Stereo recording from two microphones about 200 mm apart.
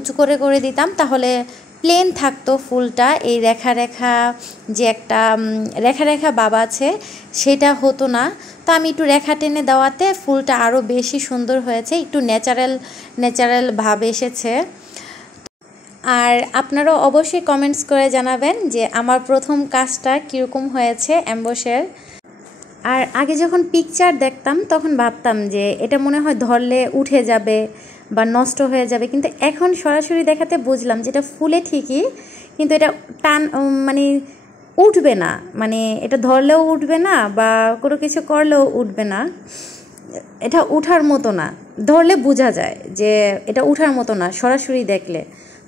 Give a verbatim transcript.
উঁচু করে করে দিতাম তাহলে প্লেন থাকতো ফুলটা, এই রেখা রেখা যে একটা রেখা রেখা ভাব আছে সেটা হতো না। তো আমি একটু রেখা টেনে দেওয়াতে ফুলটা আরও বেশি সুন্দর হয়েছে, একটু ন্যাচারাল ন্যাচারাল ভাব এসেছে। আর আপনারাও অবশ্যই কমেন্টস করে জানাবেন যে আমার প্রথম কাজটা কীরকম হয়েছে এমবসের। আর আগে যখন পিকচার দেখতাম তখন ভাবতাম যে এটা মনে হয় ধরলে উঠে যাবে বা নষ্ট হয়ে যাবে, কিন্তু এখন সরাসরি দেখাতে বুঝলাম যেটা ফুলে ঠিকই, কিন্তু এটা টান মানে উঠবে না, মানে এটা ধরলেও উঠবে না বা কোনো কিছু করলেও উঠবে না, এটা উঠার মতো না। ধরলে বোঝা যায় যে এটা উঠার মতো না সরাসরি দেখলে।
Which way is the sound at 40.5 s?
10° right (ahead or behind).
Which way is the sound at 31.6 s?
35° left (ahead or behind).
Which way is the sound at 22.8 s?
5° right (ahead or behind).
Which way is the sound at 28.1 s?
10° right (ahead or behind).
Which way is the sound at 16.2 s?
Centre (ahead or behind).